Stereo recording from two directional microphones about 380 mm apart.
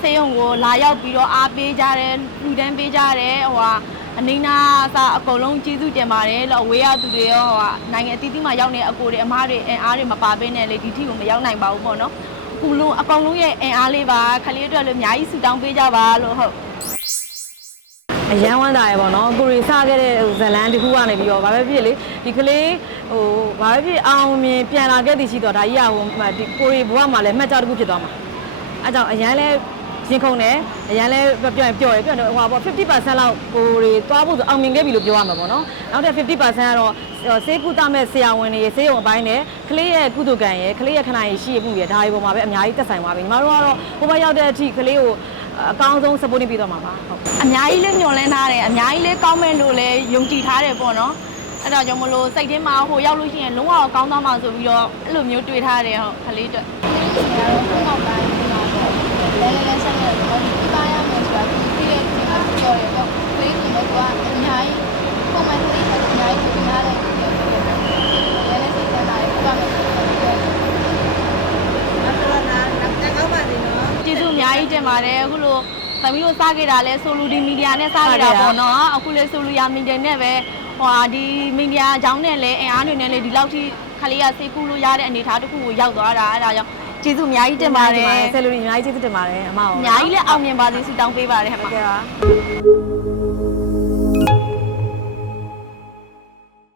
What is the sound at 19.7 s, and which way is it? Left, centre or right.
A woman's voice, right.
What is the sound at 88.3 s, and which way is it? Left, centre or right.
A woman's voice, right.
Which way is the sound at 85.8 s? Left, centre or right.
Left.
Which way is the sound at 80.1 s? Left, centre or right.
Left.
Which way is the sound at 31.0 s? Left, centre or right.
Right.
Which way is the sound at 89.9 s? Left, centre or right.
Left.